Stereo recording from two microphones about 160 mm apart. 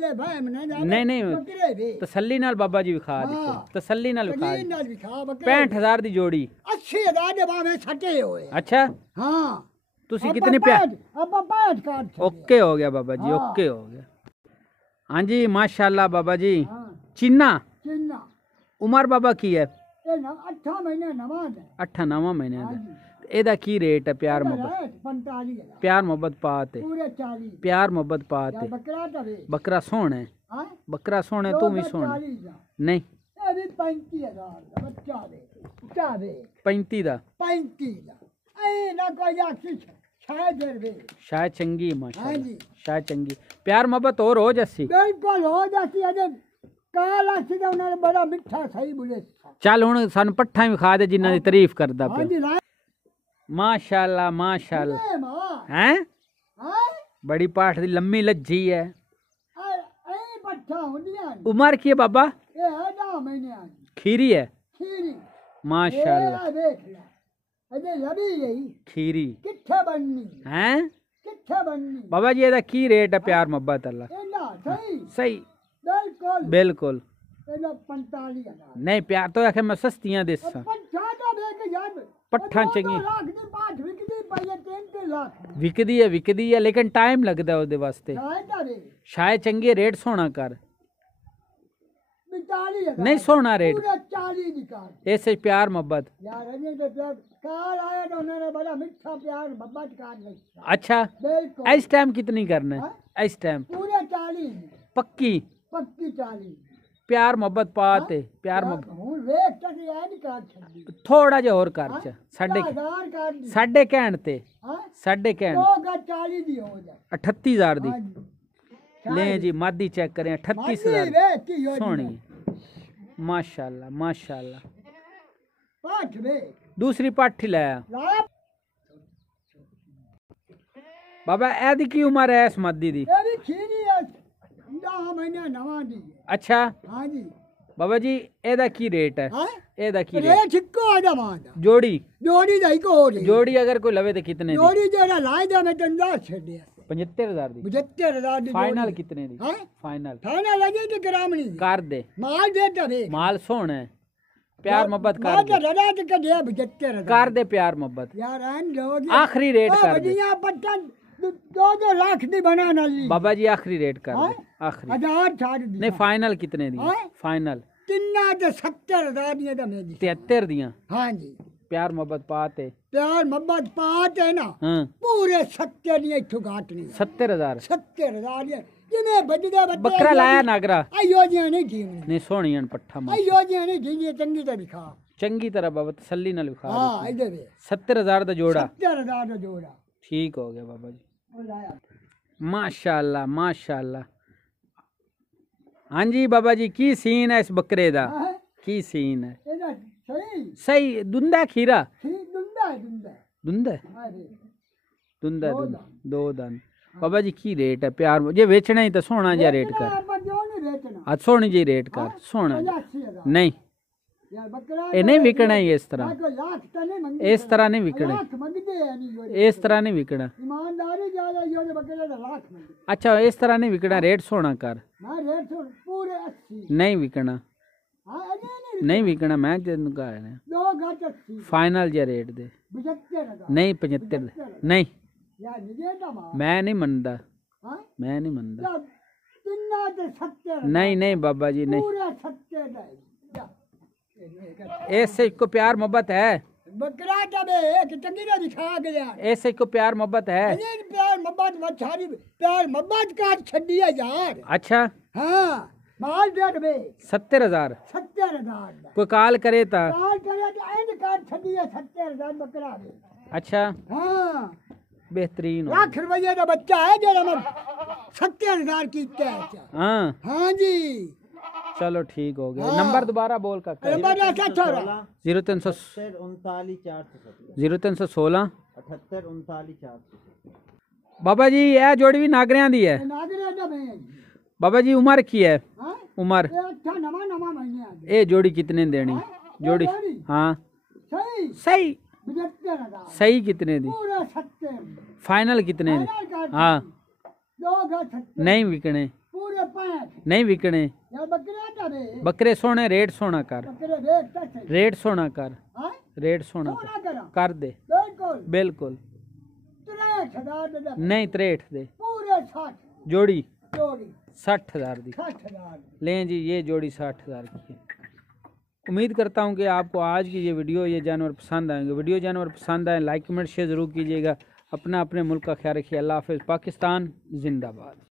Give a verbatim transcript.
नहीं नहीं तसल्ली नाल बाबा जी विखा दिते तसल्ली नाल विखा पैंठ हजार दी जोड़ी अस्सी हजार दे बावे छटे होए अच्छा हां तुसी कितने पे अब पैंठ काट ओके हो गया बाबा जी ओके हो गया हां जी माशाल्लाह बाबा जी चिन्ना चिन्ना उमर बाबा की है ए अठ महीने नवा है अठ नवा महीने दा एदा की रेट है प्यार मोहब्बत पैंतालीस प्यार मोहब्बत पाते पूरे चालीस प्यार मोहब्बत पाते बकरा तवे बकरा सोना है हां बकरा सोना तू भी सोना नहीं ए भी पैंतीस हजार दा बच्चा दे बच्चा दे पैंतीस दा पैंतीस दा ए ना कोई आखी शायद दे शायद चंगी माशाल्लाह हां जी शायद चंगी प्यार मोहब्बत और हो जैसी बिल्कुल हो जाती है काला सीधा उन्होंने बड़ा मिठा सही बोले चल हुन सन पट्ठा भी खा दे जिन्ना दी तारीफ करदा पे माशाल्लाह माशाल्लाह हैं बड़ी पाठ दी लम्मी लज्जी है उमर की है बाबा खीरी है माशाल्लाह खीरी हैं बाबा जी एदा की रेट है प्यार मोहब्बत अल्लाह सही बिल्कुल बिल्कुल नहीं प्यार तो आखे मैं सस्तियां दे पट्ठा चंगी विकदी है विकदी है लेकिन टाइम लगदा है ओदे वास्ते शायद चंगे रेट सोना कर नहीं सोना रेट ऐसे प्यार मोहब्बत अच्छा इस टाइम कितनी करना है इस टाइम पक्की पक्की चालीस प्यार मोहब्बत पाते प्यार मोहब्बत थोड़ा जा और कर साडे साडे कहण ते साडे कहण अठत्ती हजार दी ले जी मादी चेक करें अठत्तीस हजार सोनी माशाल्लाह माशाल्लाह दूसरी पाठी लाया बाबा एदी की उम्र है इस मादी दी अच्छा हाँ जी बाबा जी एदा की रेट है एदा की रेट जोड़ी जोड़ी जोड़ी अगर कोई लवे तो कितने जोड़ी जेड़ा लाए दा मैं तंदा छड़े पचहत्तर हजार दी पचहत्तर हजार दी फाइनल कितने दी हां फाइनल फाइनल लगे ते करामणी कर दे माल दे दे माल सोना है प्यार मोहब्बत कर दे रड़ा ते दे पचहत्तर हजार कर दे प्यार मोहब्बत यार आन लोग आखिरी रेट कर दे बढ़िया पट्टन दो दो लाख दी बनाना ली बाबा जी आखिरी रेट कर दे आखिरी हजार छाड़ दी नहीं फाइनल कितने दी फाइनल तिन्ना ते सत्तर हजार दी दा मैं दी तिहत्तर दियां हां जी प्यार मोहब्बत पाते प्यार मोहब्बत पाते ना हाँ। पूरे सत्तर नहीं इथों घाट नहीं सत्तर हजार सत्तर हजार जिन्हें बजदा बकरा लाया नागरा आयो जी नहीं ठीक नहीं सोहनी पट्ठा आयो जी नहीं ठीक चंगी तरह दिखा चंगी तरह बाबा तसल्ली नाल दिखा हां इधर सत्तर हजार दा जोड़ा सत्तर हजार दा जोड़ा ठीक हो गया बाबा जी माशाअल्लाह माशाअल्लाह। हां जी बाबा जी की सीन है इस बकरे दा की सीन है सही सही दुंदा खीरा दुंदा दुंदा दुंदा दुंदा दो दन बाबा जी की रेट है प्यार जे बेचना ही तो सोना जा रेट कर आज सोनी जी रेट कर सोना नहीं ये नहीं विकना ही इस तरह इस तरह नहीं विकना इस तरह नहीं विकना अच्छा इस तरह नहीं विकना रेट सोना कर नहीं विकना नहीं विकना मैं तेन कहा फाइनल जा रेट दे नहीं पचहत्तर नहीं मैं नहीं मनदा मैं नहीं मनदा नहीं नहीं बाबा जी नहीं ऐसे को प्यार मोहब्बत है बकरा जब एक चंगीरा दिखा गया ऐसे को प्यार मोहब्बत है प्यार मोहब्बत सारी प्यार मोहब्बत का छड़िया यार अच्छा हाँ माल डेढ़ में सत्तर हजार सत्तर हजार कोई काल करे था काल करे तो एंड कार्ड छड़िया सत्तर हजार बकरा में अच्छा हाँ बेहतरीन लाख रुपये का बच्चा है जो हम सत्तर हजार की हाँ हाँ जी चलो ठीक हो गया हाँ। नंबर दोबारा बोल का जीरो तीन सौ उनतालीस चार सौ जीरो तीन सौ सोलह अठहत्तर उनतालीस चार सौ बाबा जी यह जोड़ी भी नागरिया दी है बाबा जी उम्र की है उम्र ये जोड़ी कितने देनी जोड़ी हाँ सही सही कितने दी फाइनल कितने दी हाँ नहीं विकने नहीं विकने बकरे सोने रेट सोना कर रेट सोना कर रेट सोना कर कर दे बिल्कुल नहीं त्रेठ दे जोड़ी साठ हजार दी लें जी ये जोड़ी साठ हजार की है। उम्मीद करता हूँ कि आपको आज की ये वीडियो ये जानवर पसंद आएंगे। वीडियो जानवर पसंद आए लाइक कमेंट शेयर ज़रूर कीजिएगा। अपना अपने मुल्क का ख्याल रखिए। अल्लाह हाफ़िज़। पाकिस्तान जिंदाबाद।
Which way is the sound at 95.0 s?
Centre (ahead or behind).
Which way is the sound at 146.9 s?
15° right (ahead or behind).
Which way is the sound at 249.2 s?
Centre (ahead or behind).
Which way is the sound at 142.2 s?
55° right (ahead or behind).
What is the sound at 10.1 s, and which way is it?
Speech, 5° right (ahead or behind).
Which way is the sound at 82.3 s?
Centre (ahead or behind).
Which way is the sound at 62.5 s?
25° right (ahead or behind).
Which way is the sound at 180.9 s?
55° right (ahead or behind).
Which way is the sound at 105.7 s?
25° right (ahead or behind).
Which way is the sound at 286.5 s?
30° right (ahead or behind).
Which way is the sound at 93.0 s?
Centre (ahead or behind).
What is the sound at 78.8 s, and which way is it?
Speech, centre (ahead or behind).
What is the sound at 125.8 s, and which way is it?
A man's voice, 90° right.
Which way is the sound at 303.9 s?
30° right (ahead or behind).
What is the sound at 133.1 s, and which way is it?
Speech, 90° right.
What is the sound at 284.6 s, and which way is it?
Speech, centre (ahead or behind).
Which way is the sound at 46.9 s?
35° right (ahead or behind).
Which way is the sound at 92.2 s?
30° right (ahead or behind).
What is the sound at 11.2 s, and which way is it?
Speech, 25° right (ahead or behind).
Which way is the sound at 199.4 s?
25° right (ahead or behind).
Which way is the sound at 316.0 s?
Centre (ahead or behind).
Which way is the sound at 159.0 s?
Centre (ahead or behind).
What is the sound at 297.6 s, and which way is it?
A woman's voice, 30° right (ahead or behind).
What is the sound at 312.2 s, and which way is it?
Speech, 30° right (ahead or behind).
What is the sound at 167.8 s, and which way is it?
Speech, 90° right.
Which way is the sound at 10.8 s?
40° right (ahead or behind).